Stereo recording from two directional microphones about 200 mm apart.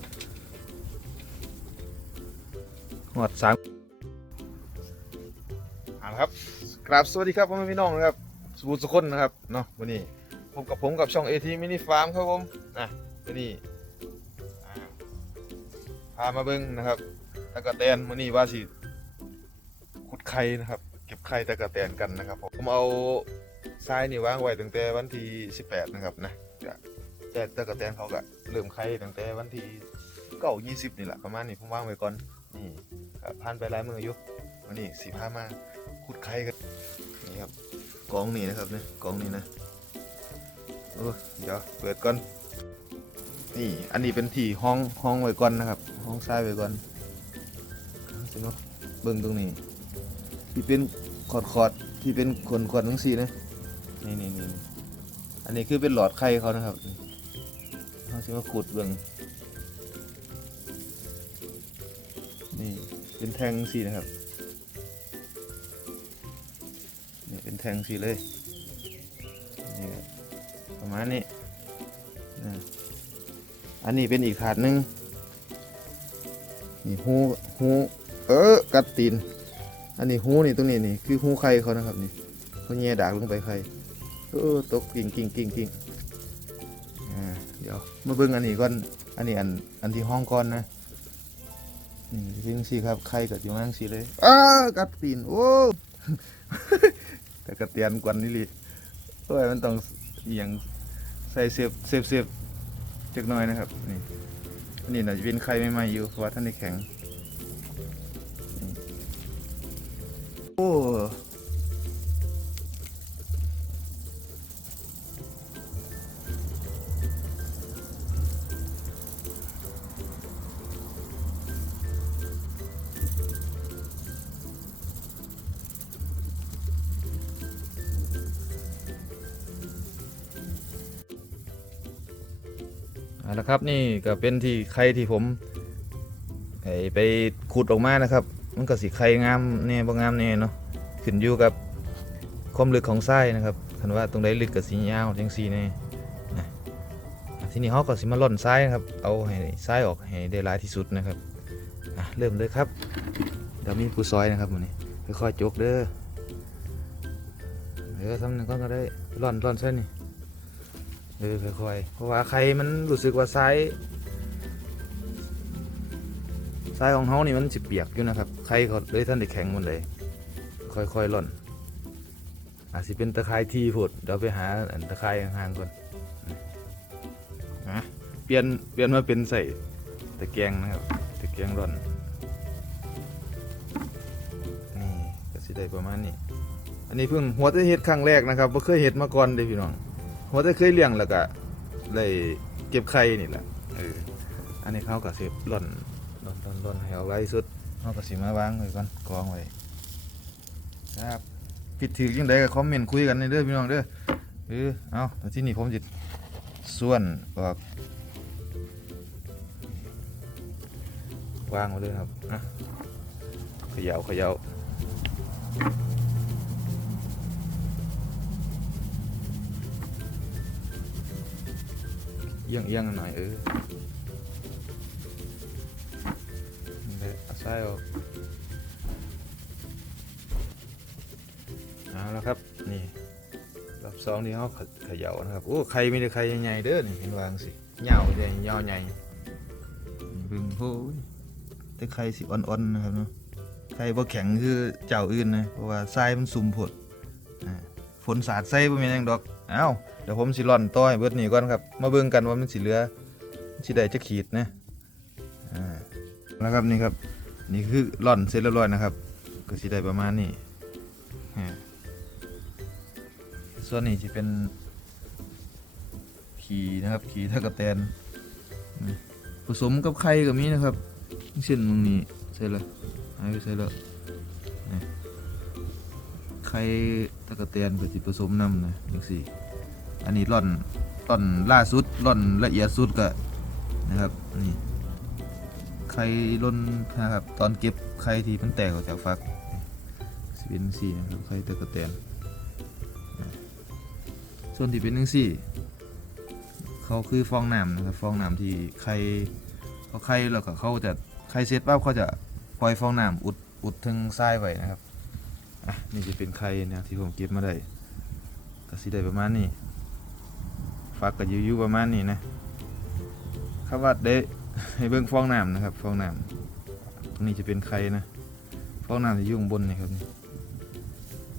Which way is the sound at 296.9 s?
10° left (ahead or behind).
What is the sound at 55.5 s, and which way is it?
Speech, 5° right (ahead or behind).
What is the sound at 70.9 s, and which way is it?
Speech, 5° right (ahead or behind).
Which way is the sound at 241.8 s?
5° right (ahead or behind).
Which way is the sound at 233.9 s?
10° left (ahead or behind).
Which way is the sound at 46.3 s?
15° right (ahead or behind).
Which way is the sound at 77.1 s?
15° right (ahead or behind).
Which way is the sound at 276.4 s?
10° left (ahead or behind).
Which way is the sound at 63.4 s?
10° right (ahead or behind).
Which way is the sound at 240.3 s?
5° right (ahead or behind).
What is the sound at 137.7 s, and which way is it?
Speech, centre (ahead or behind).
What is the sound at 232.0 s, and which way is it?
Speech, 10° left (ahead or behind).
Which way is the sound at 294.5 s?
10° left (ahead or behind).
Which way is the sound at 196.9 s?
20° left (ahead or behind).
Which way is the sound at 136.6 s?
Centre (ahead or behind).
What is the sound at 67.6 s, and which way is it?
Speech, 10° right (ahead or behind).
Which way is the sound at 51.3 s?
15° right (ahead or behind).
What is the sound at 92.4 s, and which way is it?
Speech, 20° right (ahead or behind).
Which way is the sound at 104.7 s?
10° right (ahead or behind).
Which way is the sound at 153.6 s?
15° left (ahead or behind).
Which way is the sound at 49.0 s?
15° right (ahead or behind).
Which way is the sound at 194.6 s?
15° left (ahead or behind).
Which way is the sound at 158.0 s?
15° left (ahead or behind).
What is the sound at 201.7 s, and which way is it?
Speech, 10° left (ahead or behind).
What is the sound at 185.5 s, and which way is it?
Speech, 15° left (ahead or behind).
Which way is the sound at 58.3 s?
5° right (ahead or behind).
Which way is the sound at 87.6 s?
10° right (ahead or behind).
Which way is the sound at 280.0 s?
10° left (ahead or behind).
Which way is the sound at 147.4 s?
Centre (ahead or behind).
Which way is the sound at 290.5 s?
15° left (ahead or behind).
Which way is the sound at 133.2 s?
5° left (ahead or behind).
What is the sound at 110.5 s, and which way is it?
Speech, 5° left (ahead or behind).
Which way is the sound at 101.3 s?
10° right (ahead or behind).